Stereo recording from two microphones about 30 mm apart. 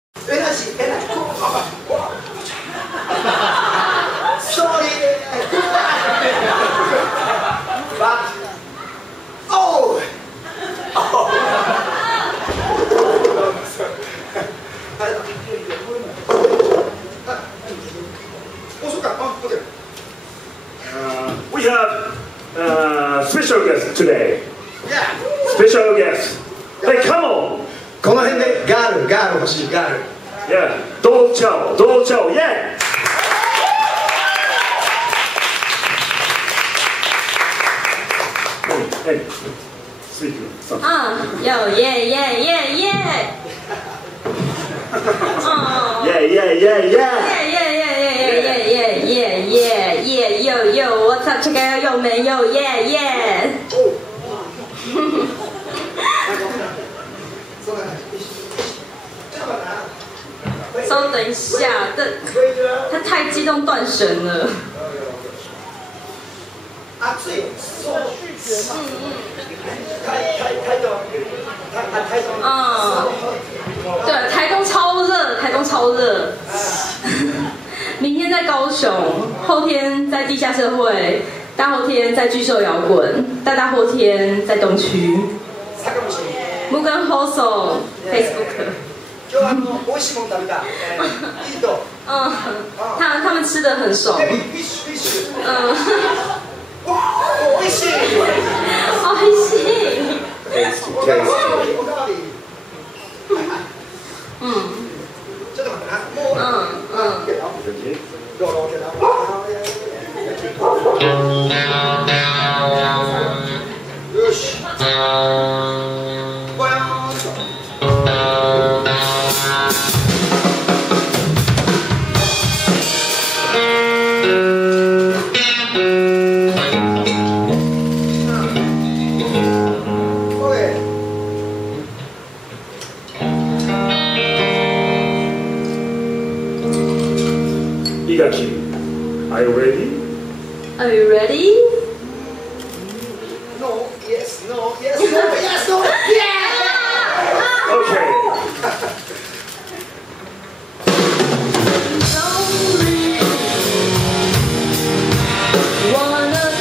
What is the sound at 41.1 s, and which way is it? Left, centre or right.
A woman's voice, centre.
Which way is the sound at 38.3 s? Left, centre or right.
Right.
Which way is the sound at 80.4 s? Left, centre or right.
Centre.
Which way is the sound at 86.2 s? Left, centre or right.
Centre.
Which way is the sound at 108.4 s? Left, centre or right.
Centre.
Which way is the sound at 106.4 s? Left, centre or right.
Centre.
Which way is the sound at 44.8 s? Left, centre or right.
Centre.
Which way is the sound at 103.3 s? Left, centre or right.
Centre.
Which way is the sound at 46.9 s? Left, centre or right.
Centre.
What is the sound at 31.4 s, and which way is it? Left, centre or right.
A man's voice, centre.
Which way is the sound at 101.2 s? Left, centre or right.
Centre.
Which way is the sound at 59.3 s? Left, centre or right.
Centre.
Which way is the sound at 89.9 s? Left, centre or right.
Right.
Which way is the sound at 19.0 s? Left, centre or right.
Centre.